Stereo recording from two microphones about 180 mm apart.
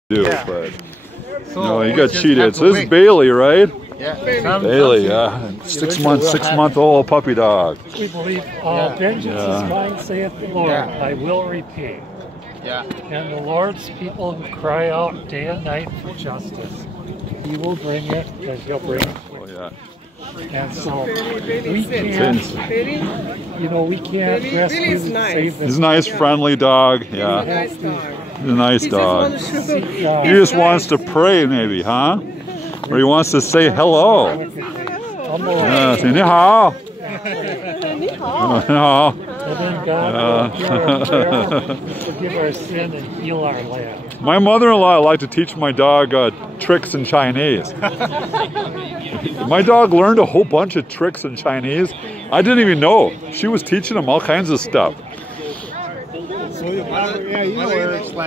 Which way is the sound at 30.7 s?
10° left (ahead or behind).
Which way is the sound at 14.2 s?
10° right (ahead or behind).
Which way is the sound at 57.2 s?
40° right (ahead or behind).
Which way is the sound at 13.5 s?
25° right (ahead or behind).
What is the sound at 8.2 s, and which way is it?
Speech, 30° right (ahead or behind).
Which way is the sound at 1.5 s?
Centre (ahead or behind).